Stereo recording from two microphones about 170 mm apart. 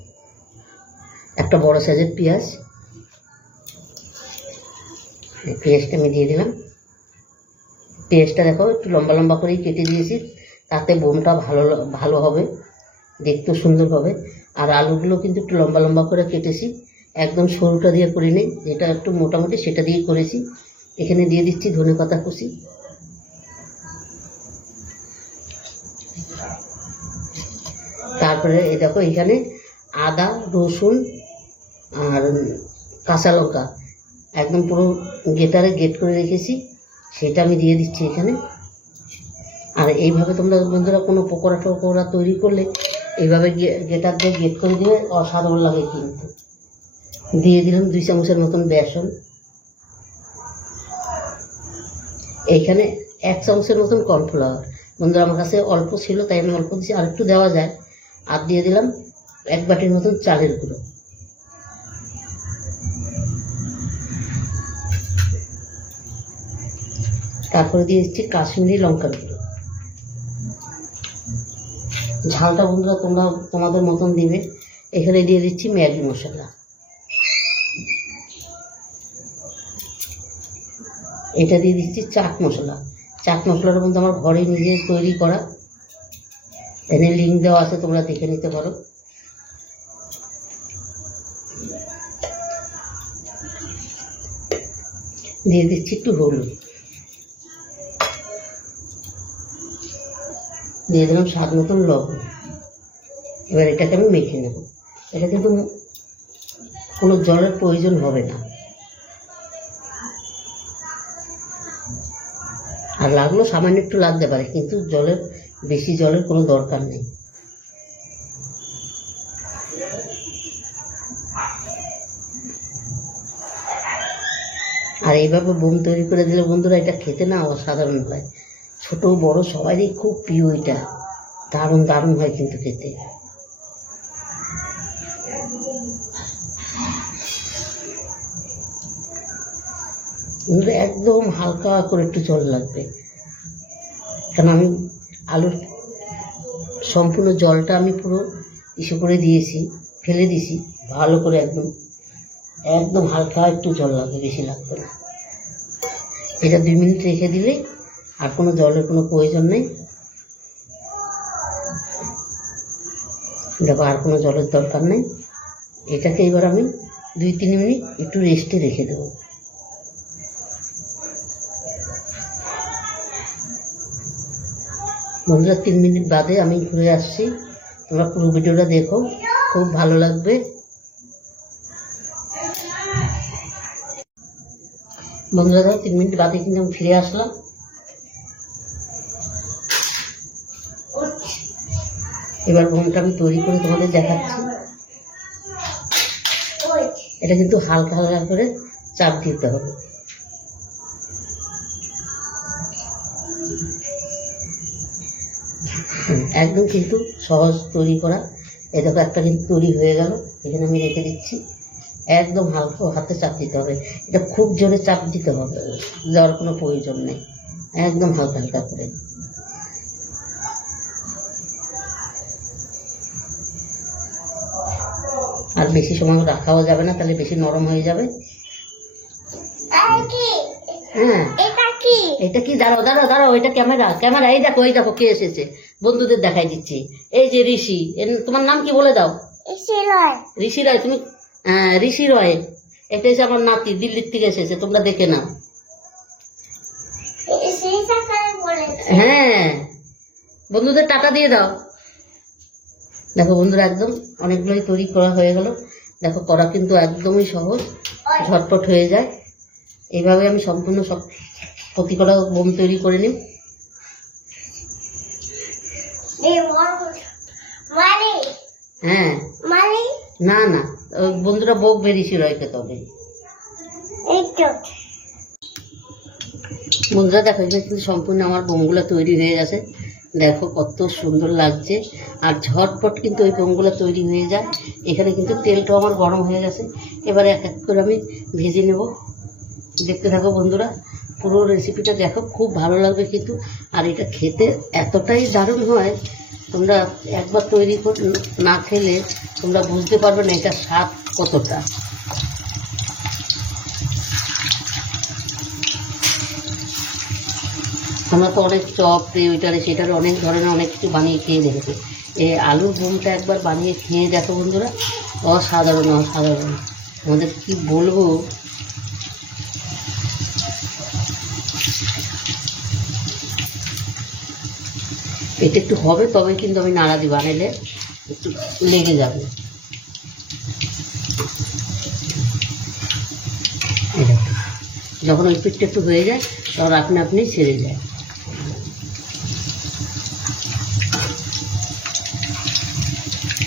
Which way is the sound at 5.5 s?
55° left (ahead or behind).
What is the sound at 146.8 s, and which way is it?
A man's voice, 65° left (ahead or behind).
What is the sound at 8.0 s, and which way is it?
Speech, 60° left (ahead or behind).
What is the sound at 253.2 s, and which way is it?
A man's voice, 55° left (ahead or behind).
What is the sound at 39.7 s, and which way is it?
A man's voice, 60° left (ahead or behind).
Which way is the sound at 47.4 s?
45° left (ahead or behind).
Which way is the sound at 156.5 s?
55° left (ahead or behind).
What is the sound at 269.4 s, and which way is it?
A child's voice, 50° right (ahead or behind).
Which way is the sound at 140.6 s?
60° left (ahead or behind).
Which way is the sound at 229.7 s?
60° right (ahead or behind).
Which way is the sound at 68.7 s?
55° left (ahead or behind).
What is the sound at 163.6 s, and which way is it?
Speech, 55° left (ahead or behind).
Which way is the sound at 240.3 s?
40° left (ahead or behind).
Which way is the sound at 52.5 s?
55° left (ahead or behind).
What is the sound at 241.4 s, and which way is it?
A woman's voice, 70° left (ahead or behind).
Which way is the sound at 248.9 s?
60° left (ahead or behind).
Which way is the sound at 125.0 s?
60° left (ahead or behind).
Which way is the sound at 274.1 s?
40° right (ahead or behind).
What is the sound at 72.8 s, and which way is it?
A woman's voice, 55° left (ahead or behind).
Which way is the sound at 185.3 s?
55° left (ahead or behind).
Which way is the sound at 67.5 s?
60° left (ahead or behind).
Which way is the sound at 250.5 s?
60° left (ahead or behind).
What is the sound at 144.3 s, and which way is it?
Speech, 60° left (ahead or behind).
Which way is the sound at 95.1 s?
55° left (ahead or behind).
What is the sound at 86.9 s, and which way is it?
Speech, 55° left (ahead or behind).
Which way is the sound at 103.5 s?
55° left (ahead or behind).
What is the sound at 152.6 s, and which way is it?
A man's voice, 40° left (ahead or behind).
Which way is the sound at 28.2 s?
60° left (ahead or behind).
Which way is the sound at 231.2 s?
50° right (ahead or behind).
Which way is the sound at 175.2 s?
55° left (ahead or behind).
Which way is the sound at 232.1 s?
55° left (ahead or behind).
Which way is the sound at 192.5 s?
55° left (ahead or behind).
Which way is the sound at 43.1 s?
60° left (ahead or behind).